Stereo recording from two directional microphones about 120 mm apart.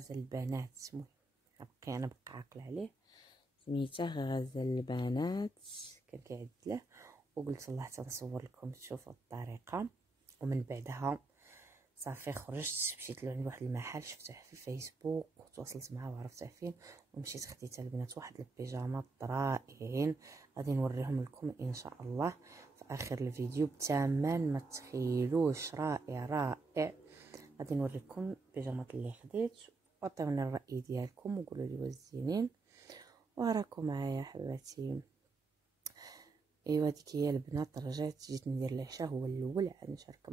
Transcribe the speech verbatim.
غزال البنات سموه، نبقى انا بقى عاقل عليه سميته غزال البنات. كان كيعدله وقلت الله حتى نصور لكم تشوفوا الطريقه. ومن بعدها صافي خرجت مشيت له عند واحد المحل شفته في الفيسبوك وتواصلت معاه وعرفته فين، ومشيت خديت البنات واحد البيجامات رائعين غادي نوريهم لكم ان شاء الله في اخر الفيديو بثمن ما تخيلوش، رائع رائع. غادي نوريكم البيجامات اللي خديت وعطيوني الراي ديالكم وقولوا لي واش زينين. وراكم معايا حباتي. ايوا هذيك هي البنات، رجعت جيت ندير العشاء، هو الاول عاد نشارككم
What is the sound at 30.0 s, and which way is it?
Speech, 25° right (ahead or behind).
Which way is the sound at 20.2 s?
25° right (ahead or behind).